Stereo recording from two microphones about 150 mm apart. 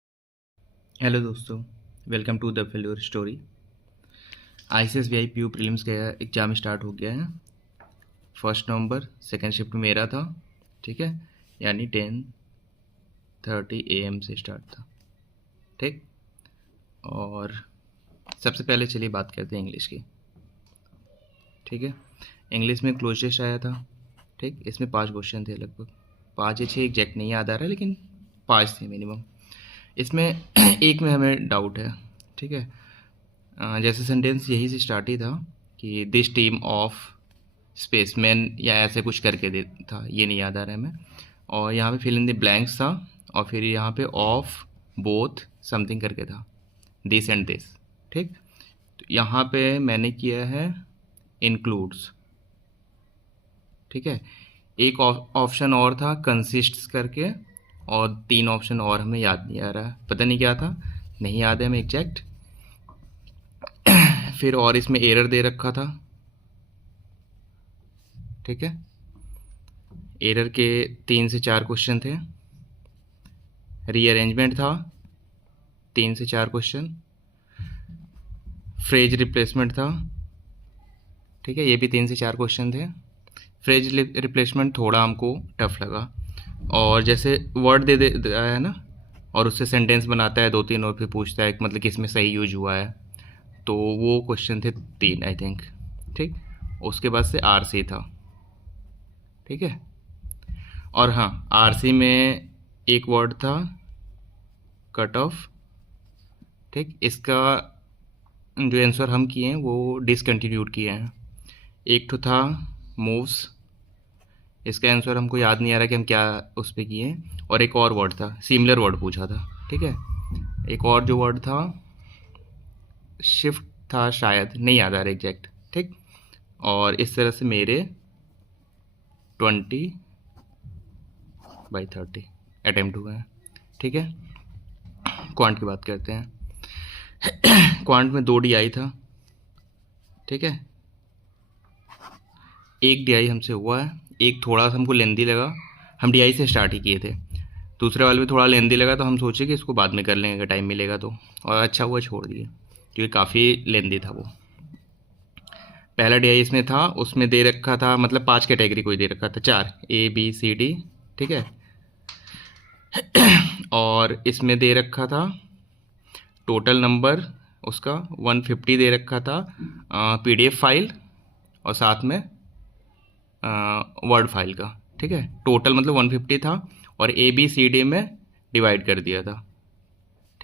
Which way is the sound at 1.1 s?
20° right (ahead or behind).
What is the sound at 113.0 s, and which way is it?
Speech, 15° right (ahead or behind).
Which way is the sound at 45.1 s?
15° right (ahead or behind).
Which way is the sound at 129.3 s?
20° right (ahead or behind).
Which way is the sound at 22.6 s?
20° right (ahead or behind).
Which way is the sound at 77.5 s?
15° right (ahead or behind).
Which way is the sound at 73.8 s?
15° right (ahead or behind).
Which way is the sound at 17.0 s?
20° right (ahead or behind).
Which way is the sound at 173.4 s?
20° right (ahead or behind).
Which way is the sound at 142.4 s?
15° right (ahead or behind).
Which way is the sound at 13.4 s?
20° right (ahead or behind).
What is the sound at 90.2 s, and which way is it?
Speech, 15° right (ahead or behind).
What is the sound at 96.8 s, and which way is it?
Speech, 15° right (ahead or behind).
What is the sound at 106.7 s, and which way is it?
Speech, 20° right (ahead or behind).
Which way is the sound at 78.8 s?
15° right (ahead or behind).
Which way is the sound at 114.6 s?
15° right (ahead or behind).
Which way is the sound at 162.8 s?
15° right (ahead or behind).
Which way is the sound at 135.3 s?
15° right (ahead or behind).